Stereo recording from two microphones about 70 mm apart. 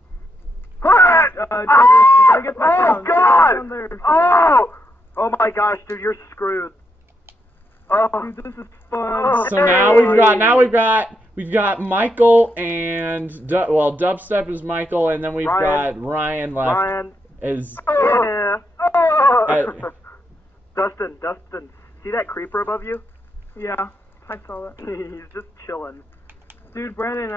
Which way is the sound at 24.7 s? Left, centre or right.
Left.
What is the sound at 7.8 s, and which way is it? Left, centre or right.
A man's voice, left.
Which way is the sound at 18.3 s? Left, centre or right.
Left.